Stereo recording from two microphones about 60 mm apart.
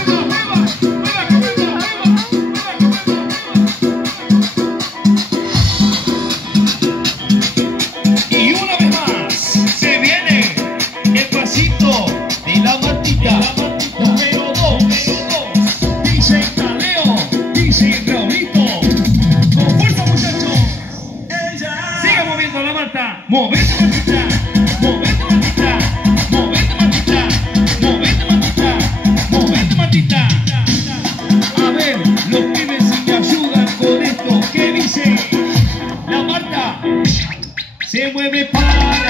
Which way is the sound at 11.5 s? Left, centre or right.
Right.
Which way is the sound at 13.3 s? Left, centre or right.
Right.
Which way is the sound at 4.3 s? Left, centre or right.
Right.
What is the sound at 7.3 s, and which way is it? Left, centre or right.
Music, right.